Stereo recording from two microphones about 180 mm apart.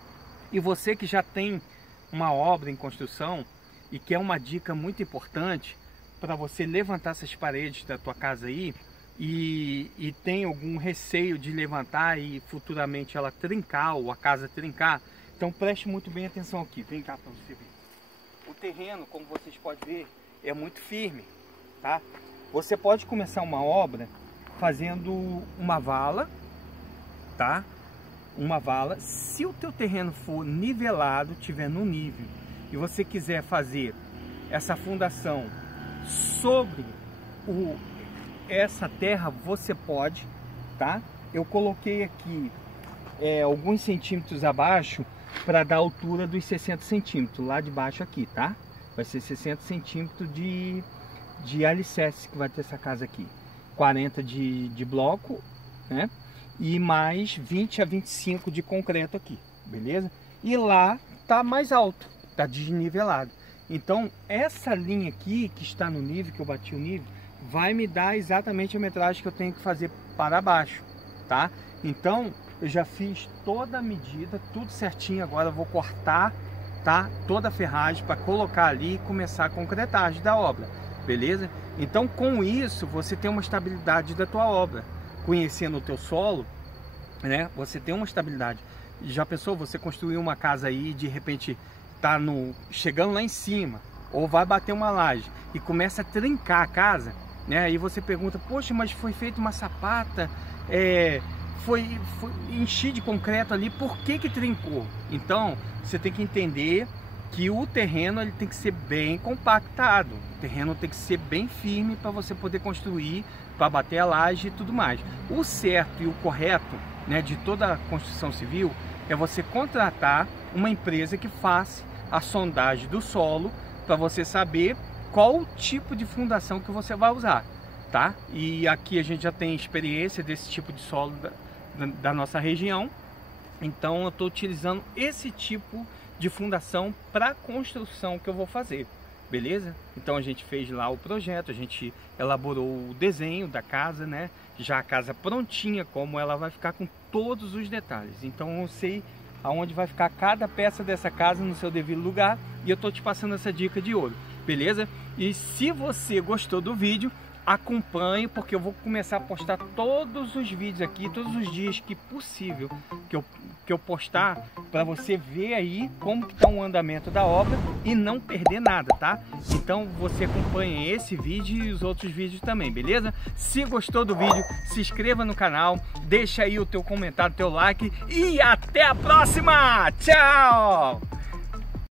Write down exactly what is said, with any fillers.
E você que já tem uma obra em construção e quer uma dica muito importante para você levantar essas paredes da tua casa aí e, e tem algum receio de levantar e futuramente ela trincar ou a casa trincar, então preste muito bem atenção aqui. Vem cá para você ver. O terreno, como vocês podem ver, é muito firme, tá? Você pode começar uma obra fazendo uma vala, tá? Uma vala. Se o teu terreno for nivelado, tiver no nível, e você quiser fazer essa fundação sobre o, essa terra, você pode, tá? Eu coloquei aqui é, alguns centímetros abaixo para dar a altura dos sessenta centímetros, lá de baixo aqui, tá? Vai ser sessenta centímetros de, de alicerce que vai ter essa casa aqui. quarenta de, de bloco, né? E mais vinte a vinte e cinco de concreto aqui, beleza? E lá tá mais alto, tá desnivelado. Então essa linha aqui que está no nível, que eu bati o nível, vai me dar exatamente a metragem que eu tenho que fazer para baixo, tá? Então eu já fiz toda a medida, tudo certinho. Agora eu vou cortar, tá? Toda a ferragem para colocar ali e começar a concretagem da obra, beleza? Então com isso você tem uma estabilidade da tua obra. Conhecendo o teu solo, né? Você tem uma estabilidade. Já pensou você construir uma casa aí e de repente tá no chegando lá em cima, ou vai bater uma laje e começa a trincar a casa, né? Aí você pergunta: poxa, mas foi feita uma sapata, é, foi, foi enchi de concreto ali, por que que trincou? Então você tem que entender que o terreno ele tem que ser bem compactado, o terreno tem que ser bem firme para você poder construir, para bater a laje e tudo mais. O certo e o correto, né, de toda a construção civil é você contratar uma empresa que faça a sondagem do solo para você saber qual o tipo de fundação que você vai usar, tá? E aqui a gente já tem experiência desse tipo de solo da, da, da nossa região, então eu estou utilizando esse tipo de fundação para a construção que eu vou fazer, beleza? Então a gente fez lá o projeto, a gente elaborou o desenho da casa, né? Já a casa prontinha, como ela vai ficar com todos os detalhes. Então eu sei aonde vai ficar cada peça dessa casa no seu devido lugar e eu tô te passando essa dica de ouro, beleza? E se você gostou do vídeo, acompanhe, porque eu vou começar a postar todos os vídeos aqui, todos os dias que possível que eu, que eu postar, para você ver aí como que está o andamento da obra e não perder nada, tá? Então você acompanha esse vídeo e os outros vídeos também, beleza? Se gostou do vídeo, se inscreva no canal, deixa aí o teu comentário, teu like e até a próxima! Tchau!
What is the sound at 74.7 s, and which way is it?
Speech, 20° left (ahead or behind).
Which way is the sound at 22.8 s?
10° left (ahead or behind).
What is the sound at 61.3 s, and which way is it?
Speech, 25° left (ahead or behind).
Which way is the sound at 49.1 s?
25° left (ahead or behind).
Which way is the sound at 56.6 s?
25° left (ahead or behind).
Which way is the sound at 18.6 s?
5° left (ahead or behind).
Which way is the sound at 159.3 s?
Centre (ahead or behind).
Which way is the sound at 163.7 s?
5° left (ahead or behind).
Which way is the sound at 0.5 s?
10° left (ahead or behind).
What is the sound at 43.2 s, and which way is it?
Speech, 25° left (ahead or behind).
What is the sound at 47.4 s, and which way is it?
Speech, 15° left (ahead or behind).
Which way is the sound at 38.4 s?
5° left (ahead or behind).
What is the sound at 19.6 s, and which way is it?
Speech, 15° left (ahead or behind).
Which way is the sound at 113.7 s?
10° left (ahead or behind).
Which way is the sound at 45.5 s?
35° left (ahead or behind).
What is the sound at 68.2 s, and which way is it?
Speech, 45° left (ahead or behind).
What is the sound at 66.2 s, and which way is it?
Speech, 45° left (ahead or behind).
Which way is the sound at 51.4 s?
25° left (ahead or behind).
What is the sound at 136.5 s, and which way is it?
Speech, 10° left (ahead or behind).